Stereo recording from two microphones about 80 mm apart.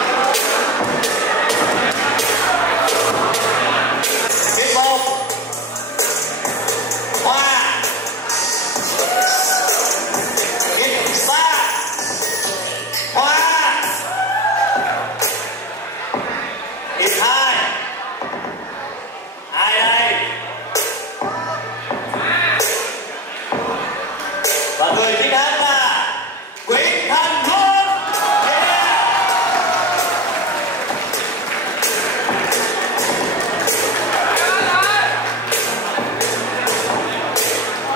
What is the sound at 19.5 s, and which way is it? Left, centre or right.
Sheep, left.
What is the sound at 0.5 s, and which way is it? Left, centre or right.
Music, left.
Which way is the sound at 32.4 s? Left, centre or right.
Left.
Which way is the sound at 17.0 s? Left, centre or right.
Left.